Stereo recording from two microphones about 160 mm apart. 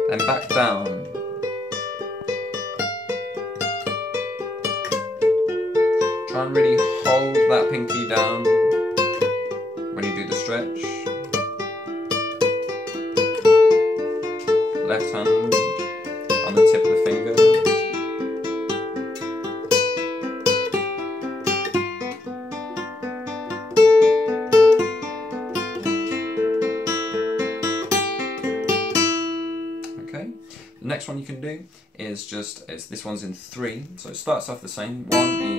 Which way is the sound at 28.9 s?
25° right (ahead or behind).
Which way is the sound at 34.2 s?
5° right (ahead or behind).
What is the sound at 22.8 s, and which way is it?
Music, 15° right (ahead or behind).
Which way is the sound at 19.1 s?
25° right (ahead or behind).